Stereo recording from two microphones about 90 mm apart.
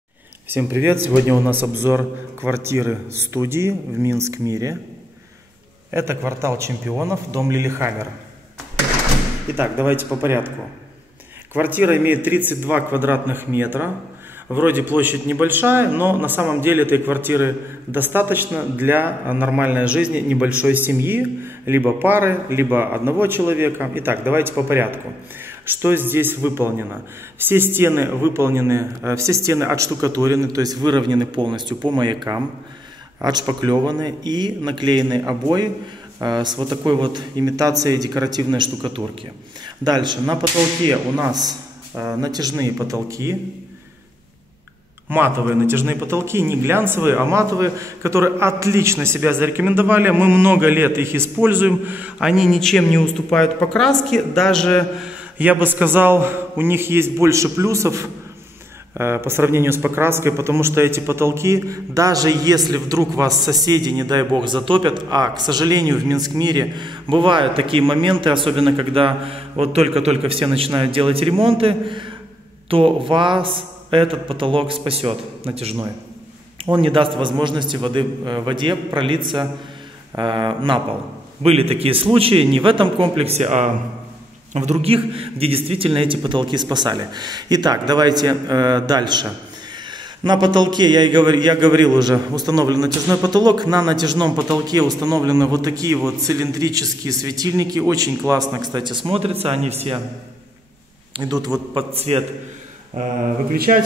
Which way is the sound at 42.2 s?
45° right (ahead or behind).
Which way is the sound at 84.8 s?
90° right.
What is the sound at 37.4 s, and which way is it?
A man's voice, 40° right (ahead or behind).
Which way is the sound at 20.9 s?
20° right (ahead or behind).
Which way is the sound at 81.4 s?
90° right.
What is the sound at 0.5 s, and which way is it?
A man's voice, 25° right (ahead or behind).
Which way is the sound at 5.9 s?
30° right (ahead or behind).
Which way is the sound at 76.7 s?
75° right (ahead or behind).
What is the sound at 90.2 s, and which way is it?
A man's voice, 55° right (ahead or behind).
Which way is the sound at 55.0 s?
15° right (ahead or behind).